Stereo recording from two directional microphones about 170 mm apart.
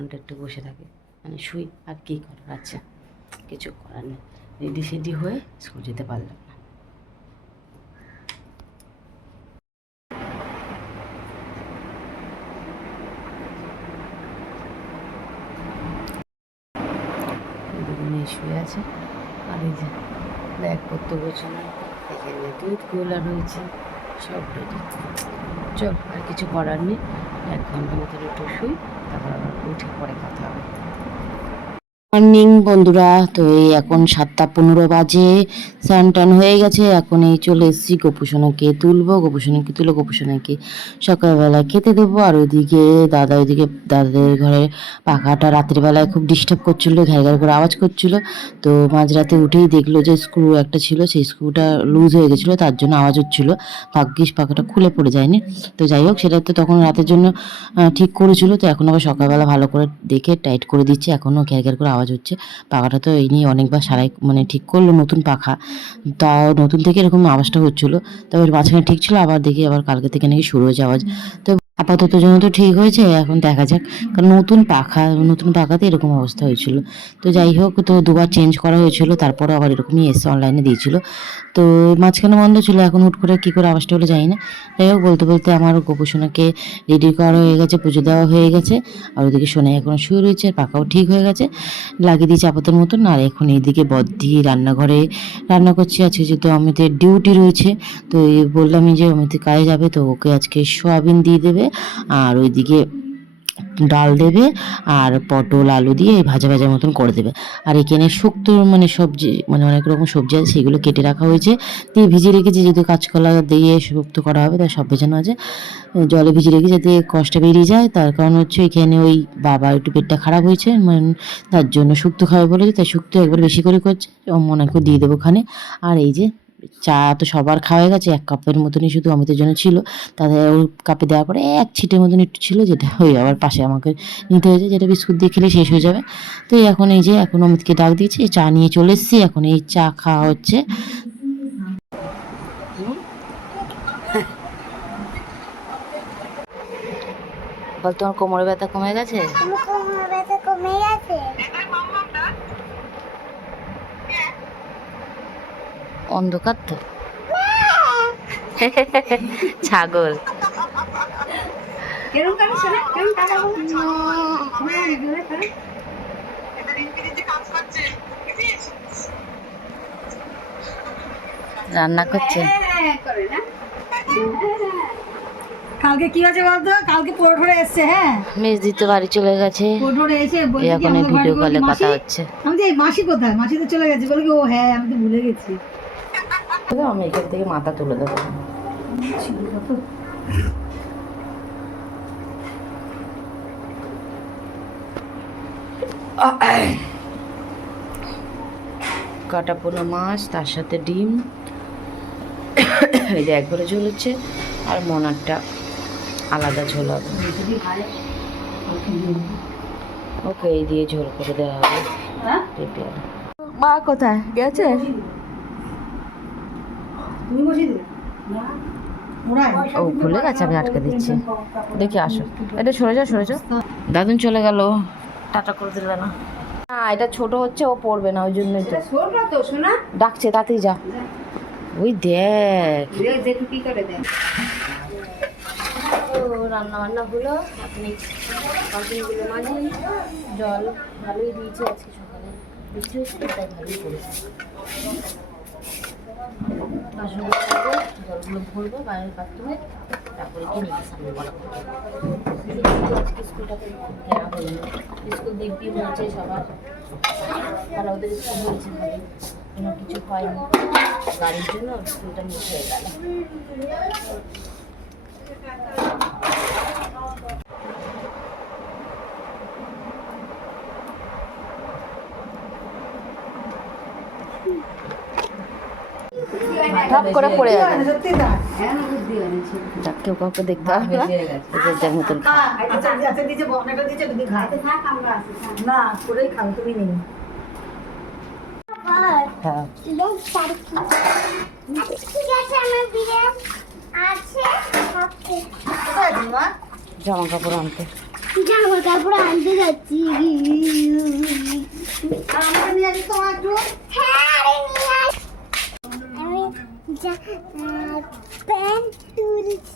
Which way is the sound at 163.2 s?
25° left (ahead or behind).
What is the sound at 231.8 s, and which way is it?
A woman's voice, 15° left (ahead or behind).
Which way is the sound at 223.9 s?
Centre (ahead or behind).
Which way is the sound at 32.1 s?
40° right (ahead or behind).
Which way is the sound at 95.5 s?
35° right (ahead or behind).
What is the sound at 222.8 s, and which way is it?
A woman's voice, 20° left (ahead or behind).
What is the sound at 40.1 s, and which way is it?
Speech, 20° right (ahead or behind).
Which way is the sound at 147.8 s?
Centre (ahead or behind).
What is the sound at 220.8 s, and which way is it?
A woman's voice, 20° left (ahead or behind).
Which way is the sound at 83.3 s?
40° right (ahead or behind).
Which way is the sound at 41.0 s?
35° right (ahead or behind).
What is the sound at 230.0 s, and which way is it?
A woman's voice, 25° left (ahead or behind).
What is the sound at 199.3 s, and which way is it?
Speech, centre (ahead or behind).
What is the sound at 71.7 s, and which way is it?
Speech, 45° right (ahead or behind).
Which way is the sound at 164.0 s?
25° right (ahead or behind).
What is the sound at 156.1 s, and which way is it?
A woman's voice, 15° left (ahead or behind).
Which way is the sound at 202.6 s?
Centre (ahead or behind).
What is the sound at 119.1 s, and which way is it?
Speech, 35° right (ahead or behind).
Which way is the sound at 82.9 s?
30° right (ahead or behind).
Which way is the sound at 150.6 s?
5° right (ahead or behind).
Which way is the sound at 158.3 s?
10° left (ahead or behind).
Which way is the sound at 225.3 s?
20° left (ahead or behind).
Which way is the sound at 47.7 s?
25° right (ahead or behind).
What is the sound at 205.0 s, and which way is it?
Speech, 5° left (ahead or behind).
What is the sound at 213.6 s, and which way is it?
A woman's voice, 30° left (ahead or behind).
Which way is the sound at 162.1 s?
65° left (ahead or behind).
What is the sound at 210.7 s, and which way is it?
Speech, 35° left (ahead or behind).